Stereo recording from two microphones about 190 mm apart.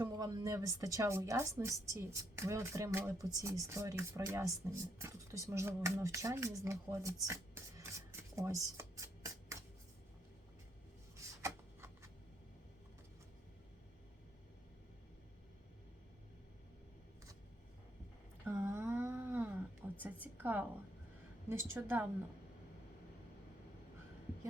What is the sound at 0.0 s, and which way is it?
A woman's voice, 20° right (ahead or behind).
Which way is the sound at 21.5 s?
10° right (ahead or behind).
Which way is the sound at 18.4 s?
10° right (ahead or behind).